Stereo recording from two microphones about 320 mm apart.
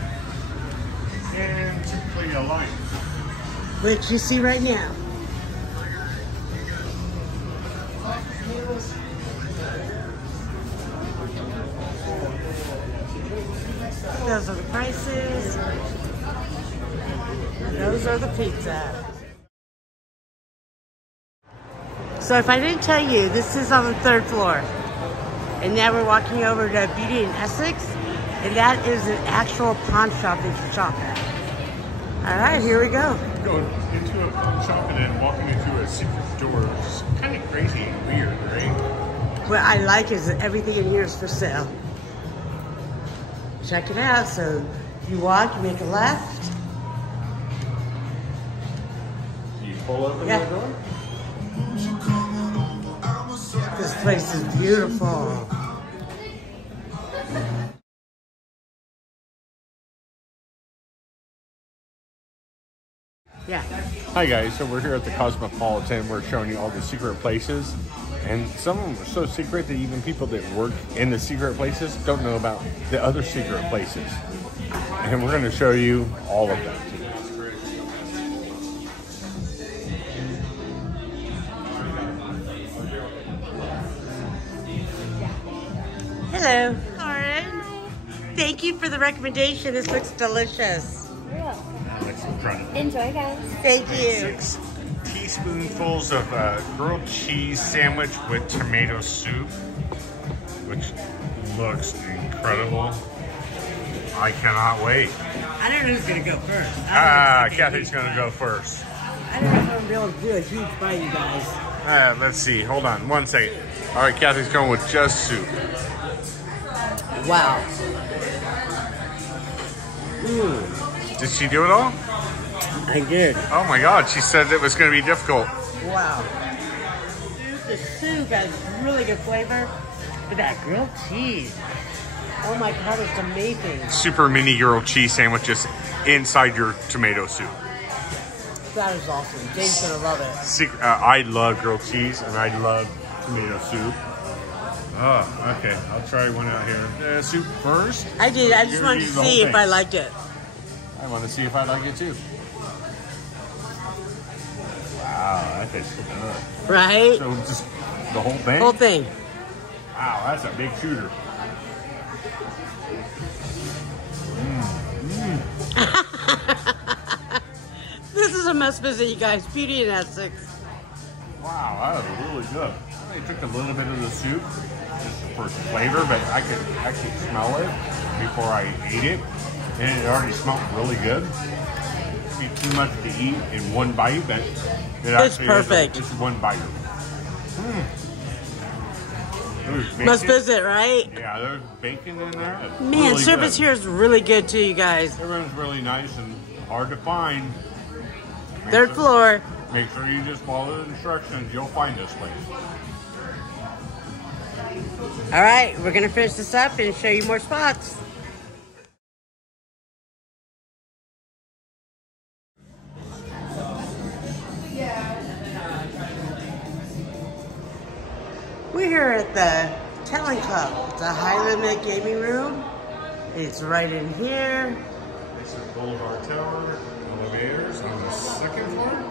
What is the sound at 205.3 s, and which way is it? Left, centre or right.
Speech, centre.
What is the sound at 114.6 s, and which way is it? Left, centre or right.
Speech, centre.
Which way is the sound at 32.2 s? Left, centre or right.
Centre.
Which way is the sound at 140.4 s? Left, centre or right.
Centre.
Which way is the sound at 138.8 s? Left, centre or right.
Centre.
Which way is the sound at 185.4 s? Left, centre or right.
Centre.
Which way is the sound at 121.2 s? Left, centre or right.
Centre.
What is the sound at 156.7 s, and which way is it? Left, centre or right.
Speech, centre.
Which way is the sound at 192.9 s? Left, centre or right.
Centre.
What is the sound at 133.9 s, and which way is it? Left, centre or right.
Speech, centre.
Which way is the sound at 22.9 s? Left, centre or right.
Centre.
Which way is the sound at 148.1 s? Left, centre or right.
Centre.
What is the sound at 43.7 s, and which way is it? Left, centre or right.
Speech, centre.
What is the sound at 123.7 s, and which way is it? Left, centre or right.
Speech, centre.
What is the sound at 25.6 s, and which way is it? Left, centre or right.
Speech, centre.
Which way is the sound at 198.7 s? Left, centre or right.
Centre.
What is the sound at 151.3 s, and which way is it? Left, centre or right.
Speech, centre.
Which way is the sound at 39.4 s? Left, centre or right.
Centre.